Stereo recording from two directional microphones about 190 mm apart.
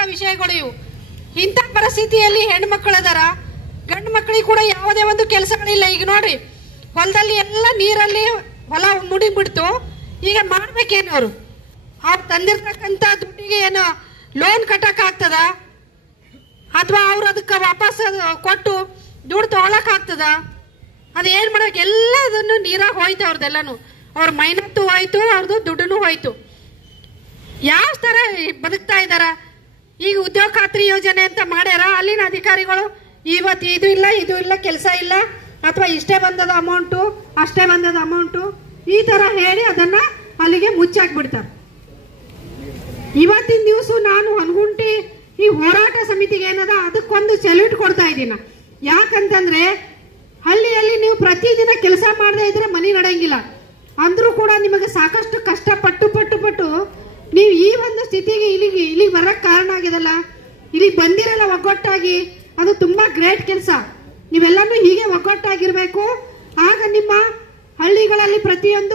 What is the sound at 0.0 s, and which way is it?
A woman's voice, 50° left (ahead or behind).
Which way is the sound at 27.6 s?
45° left (ahead or behind).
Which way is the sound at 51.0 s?
35° left (ahead or behind).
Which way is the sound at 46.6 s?
35° left (ahead or behind).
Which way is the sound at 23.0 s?
45° left (ahead or behind).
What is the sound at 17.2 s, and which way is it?
Speech, 45° left (ahead or behind).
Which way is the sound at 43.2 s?
35° left (ahead or behind).